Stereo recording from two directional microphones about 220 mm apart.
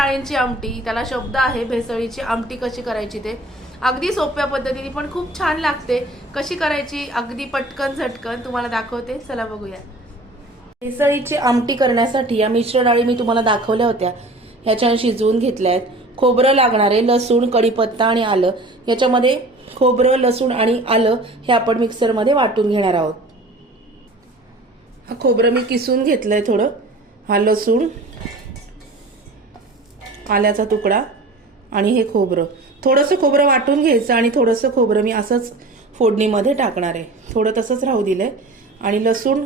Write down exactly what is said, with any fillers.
डाळींची आमटी, त्याला शब्द आहे भेसळीची आमटी कशी करायची ते अगदी सोप्या पद्धतीने पण खूप छान लागते. कशी करायची अगदी पटकन झटकन तुम्हाला दाखवते, चला बघूया. भेसळीची आमटी करण्यासाठी या मिश्र डाळी मी तुम्हाला दाखवल्या होत्या, ह्याच्याने शिजवून घेतल्या आहेत. खोबरं लागणार आहे, लसूण, कढीपत्ता आणि आलं. याच्यामध्ये खोबरं, लसूण आणि आलं हे आपण मिक्सरमध्ये वाटून घेणार आहोत. हा खोबरं मी किसून घेतलंय थोडं, हा लसूण, आल्याचा तुकडा आणि हे खोबरं. थोडंसं खोबरं वाटून घ्यायचं आणि थोडंसं खोबरं मी असंच फोडणीमध्ये टाकणार आहे. थोडं तसंच राहू दिलंय. आणि लसूण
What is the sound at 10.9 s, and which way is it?
A woman's voice, 10° right (ahead or behind).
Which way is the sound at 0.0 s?
5° left (ahead or behind).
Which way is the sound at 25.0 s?
45° right (ahead or behind).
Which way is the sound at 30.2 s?
40° right (ahead or behind).